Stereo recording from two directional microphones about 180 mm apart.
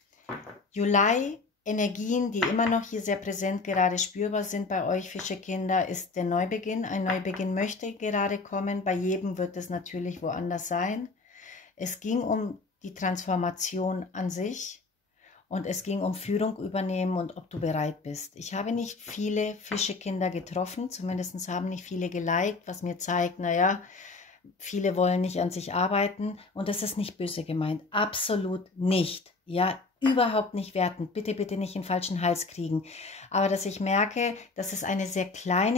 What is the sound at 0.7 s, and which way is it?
Speech, 40° left (ahead or behind).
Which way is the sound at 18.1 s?
40° left (ahead or behind).